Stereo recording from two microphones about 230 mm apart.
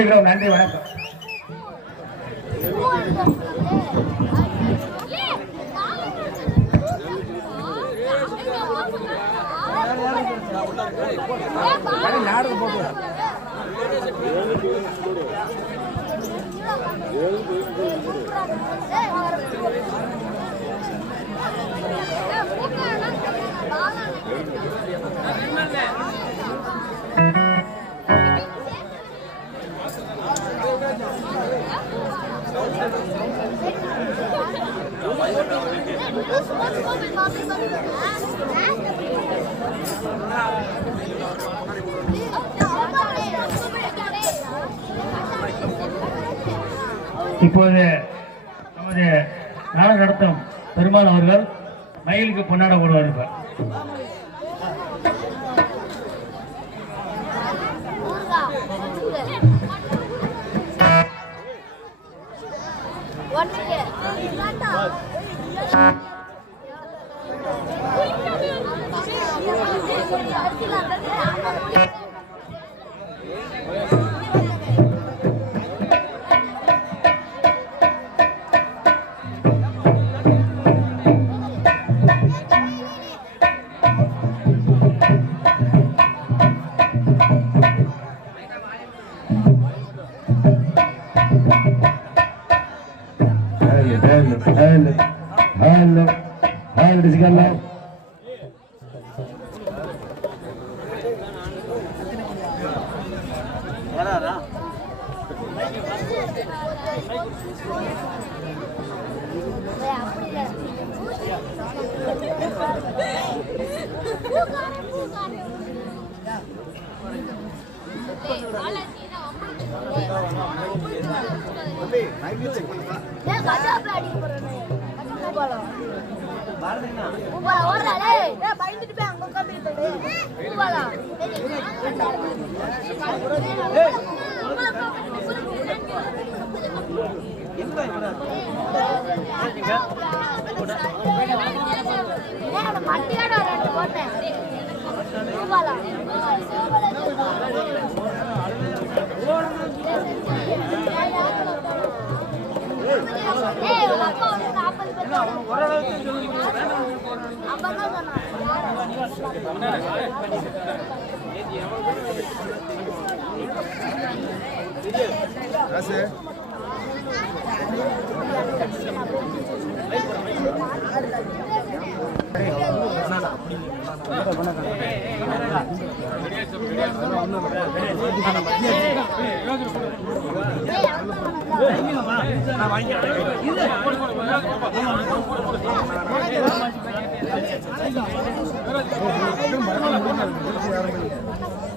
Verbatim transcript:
நன்றி, வணக்கம். நாடகம் போட்டு இப்போது நமது நாடகம் நடத்தும் பெருமாள் அவர்கள் மயிலுக்கு பொன்னாட போடுவார். இருப்பார் Hello, hello, hello, hello.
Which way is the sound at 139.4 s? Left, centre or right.
Centre.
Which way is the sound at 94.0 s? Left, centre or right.
Left.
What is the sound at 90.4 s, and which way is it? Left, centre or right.
Music, left.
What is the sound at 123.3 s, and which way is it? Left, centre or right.
Speech, centre.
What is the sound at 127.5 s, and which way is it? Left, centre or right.
Speech, centre.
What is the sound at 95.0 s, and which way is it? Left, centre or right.
Music, left.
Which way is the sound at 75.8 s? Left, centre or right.
Left.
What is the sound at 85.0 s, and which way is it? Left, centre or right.
Music, left.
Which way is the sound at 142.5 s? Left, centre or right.
Centre.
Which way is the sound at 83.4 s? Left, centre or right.
Left.